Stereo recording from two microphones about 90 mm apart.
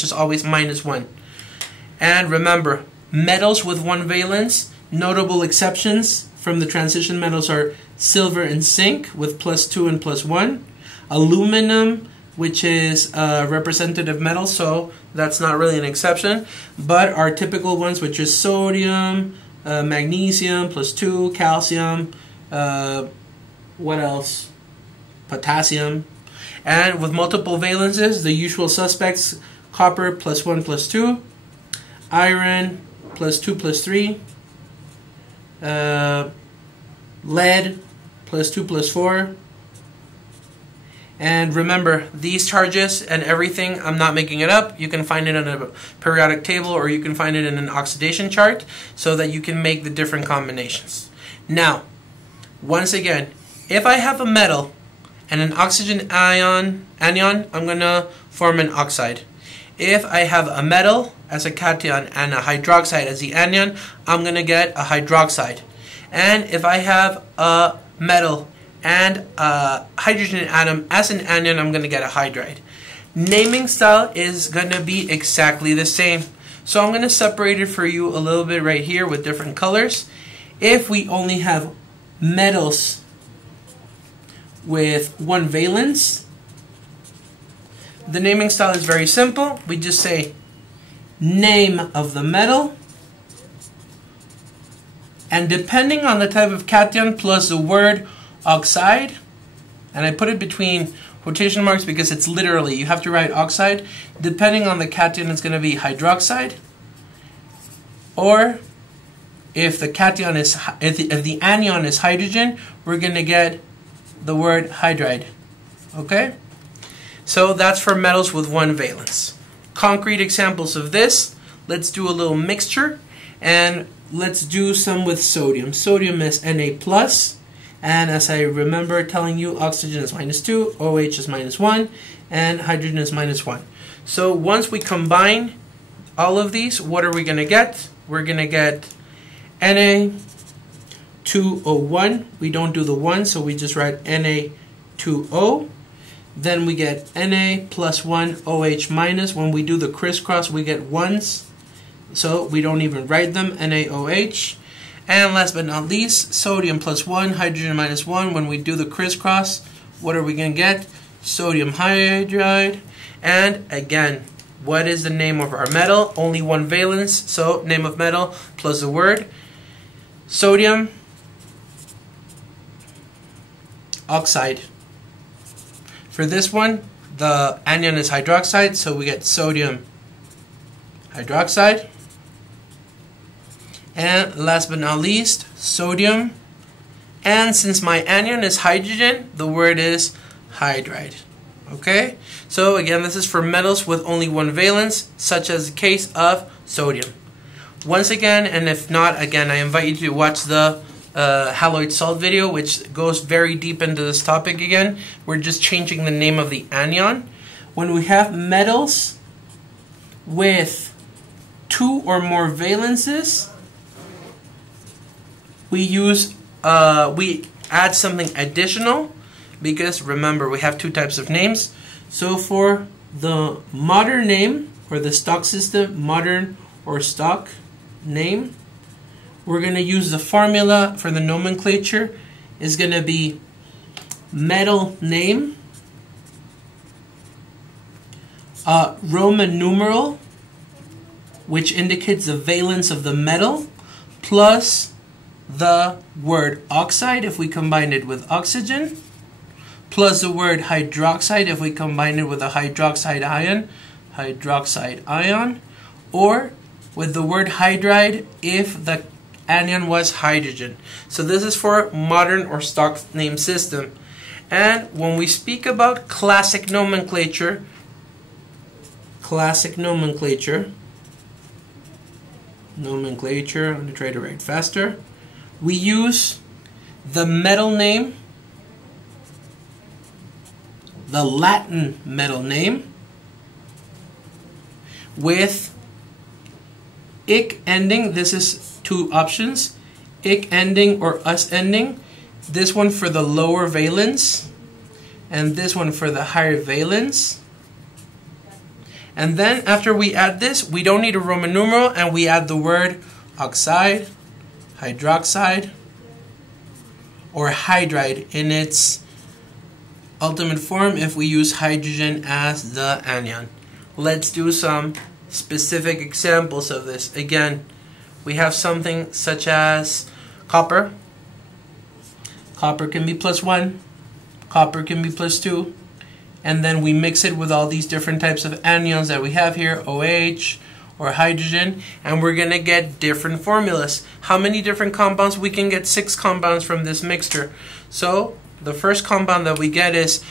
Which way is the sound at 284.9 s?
15° right (ahead or behind).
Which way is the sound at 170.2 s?
10° right (ahead or behind).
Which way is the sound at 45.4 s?
5° right (ahead or behind).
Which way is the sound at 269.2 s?
15° right (ahead or behind).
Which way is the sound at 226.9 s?
20° right (ahead or behind).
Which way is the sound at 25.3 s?
15° right (ahead or behind).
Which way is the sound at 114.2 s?
15° right (ahead or behind).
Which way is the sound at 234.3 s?
15° right (ahead or behind).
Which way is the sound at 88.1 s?
20° right (ahead or behind).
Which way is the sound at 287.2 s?
10° right (ahead or behind).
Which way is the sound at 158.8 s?
5° right (ahead or behind).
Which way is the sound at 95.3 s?
15° right (ahead or behind).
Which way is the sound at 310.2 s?
5° right (ahead or behind).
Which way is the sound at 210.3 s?
20° right (ahead or behind).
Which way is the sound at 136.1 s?
10° right (ahead or behind).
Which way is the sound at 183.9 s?
10° right (ahead or behind).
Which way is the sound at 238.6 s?
10° right (ahead or behind).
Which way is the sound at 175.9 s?
10° right (ahead or behind).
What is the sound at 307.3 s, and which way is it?
Speech, 5° right (ahead or behind).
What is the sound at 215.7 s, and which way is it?
Speech, 20° right (ahead or behind).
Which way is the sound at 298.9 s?
10° right (ahead or behind).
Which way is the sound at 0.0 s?
5° right (ahead or behind).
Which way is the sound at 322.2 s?
15° right (ahead or behind).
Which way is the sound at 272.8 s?
15° right (ahead or behind).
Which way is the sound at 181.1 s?
10° right (ahead or behind).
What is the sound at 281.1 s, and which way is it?
Speech, 15° right (ahead or behind).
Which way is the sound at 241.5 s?
15° right (ahead or behind).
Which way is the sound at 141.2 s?
15° right (ahead or behind).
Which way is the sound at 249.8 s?
10° right (ahead or behind).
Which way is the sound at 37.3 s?
15° right (ahead or behind).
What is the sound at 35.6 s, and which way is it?
Speech, 15° right (ahead or behind).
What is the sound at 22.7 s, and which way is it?
Speech, 15° right (ahead or behind).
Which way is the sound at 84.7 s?
20° right (ahead or behind).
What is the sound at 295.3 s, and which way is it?
Speech, 10° right (ahead or behind).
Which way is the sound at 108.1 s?
10° right (ahead or behind).